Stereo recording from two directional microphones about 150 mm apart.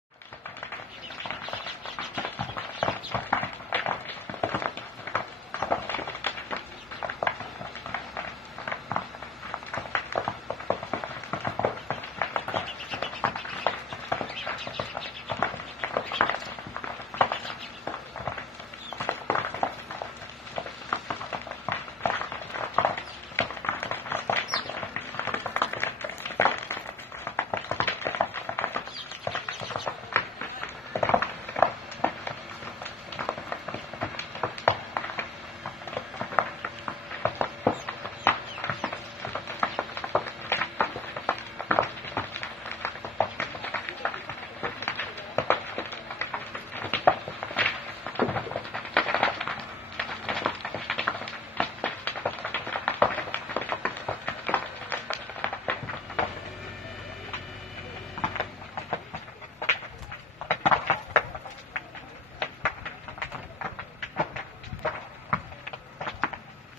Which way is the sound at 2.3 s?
15° left (ahead or behind).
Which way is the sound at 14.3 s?
Centre (ahead or behind).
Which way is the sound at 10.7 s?
15° left (ahead or behind).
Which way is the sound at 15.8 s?
15° left (ahead or behind).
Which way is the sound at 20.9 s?
15° left (ahead or behind).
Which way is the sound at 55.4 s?
15° left (ahead or behind).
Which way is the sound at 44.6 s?
15° left (ahead or behind).